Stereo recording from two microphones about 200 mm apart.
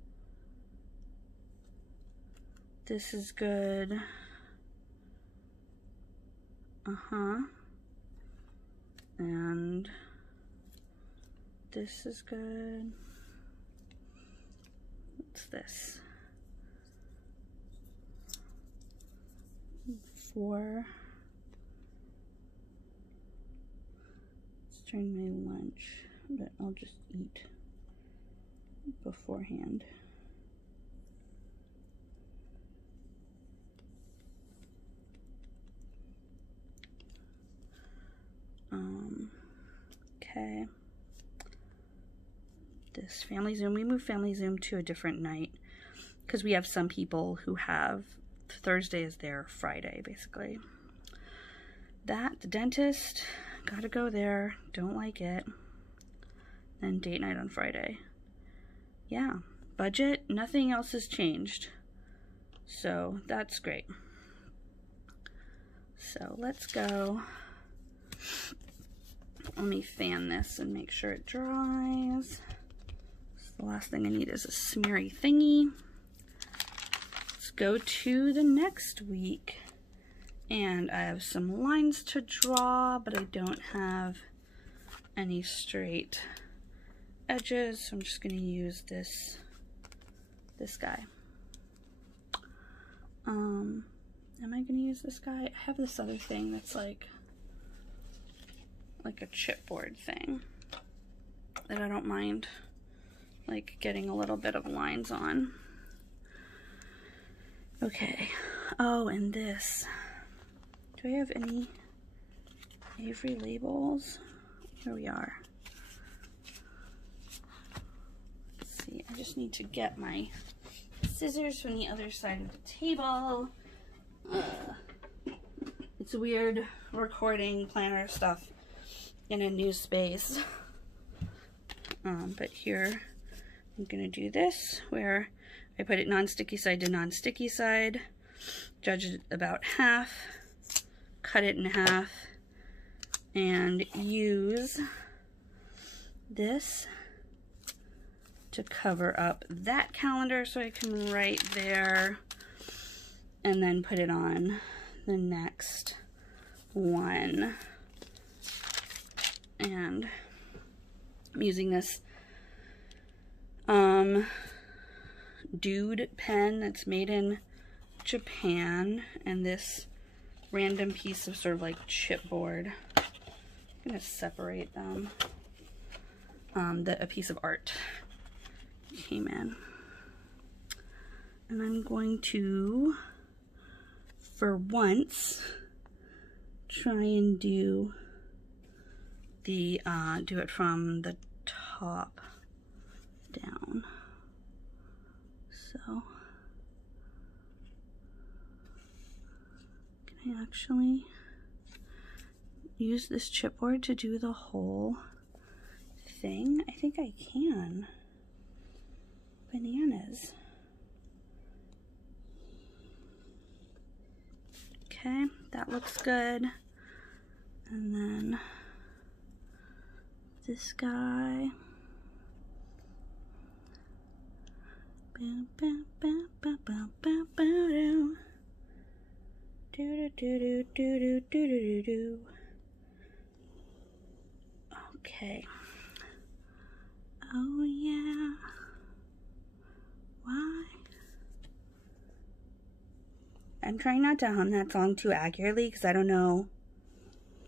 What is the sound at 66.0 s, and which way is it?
Speech, 10° right (ahead or behind).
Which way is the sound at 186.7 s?
25° right (ahead or behind).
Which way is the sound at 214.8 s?
5° right (ahead or behind).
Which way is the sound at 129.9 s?
20° left (ahead or behind).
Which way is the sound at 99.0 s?
10° right (ahead or behind).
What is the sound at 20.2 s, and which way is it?
Speech, 20° right (ahead or behind).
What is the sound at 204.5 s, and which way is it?
Speech, 20° right (ahead or behind).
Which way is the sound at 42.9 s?
5° right (ahead or behind).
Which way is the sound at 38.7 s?
10° right (ahead or behind).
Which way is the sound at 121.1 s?
40° left (ahead or behind).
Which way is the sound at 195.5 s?
20° right (ahead or behind).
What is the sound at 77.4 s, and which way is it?
Speech, centre (ahead or behind).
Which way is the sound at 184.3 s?
20° right (ahead or behind).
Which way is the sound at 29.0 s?
20° right (ahead or behind).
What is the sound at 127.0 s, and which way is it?
Speech, 35° left (ahead or behind).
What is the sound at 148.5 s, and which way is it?
A woman's voice, 20° right (ahead or behind).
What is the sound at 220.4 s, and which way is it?
Speech, centre (ahead or behind).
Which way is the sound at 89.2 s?
5° right (ahead or behind).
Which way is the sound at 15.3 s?
10° right (ahead or behind).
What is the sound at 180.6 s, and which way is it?
Speech, 5° right (ahead or behind).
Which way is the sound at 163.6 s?
Centre (ahead or behind).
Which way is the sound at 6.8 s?
10° right (ahead or behind).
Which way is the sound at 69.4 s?
10° right (ahead or behind).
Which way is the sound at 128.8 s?
30° left (ahead or behind).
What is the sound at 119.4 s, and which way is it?
Speech, 20° right (ahead or behind).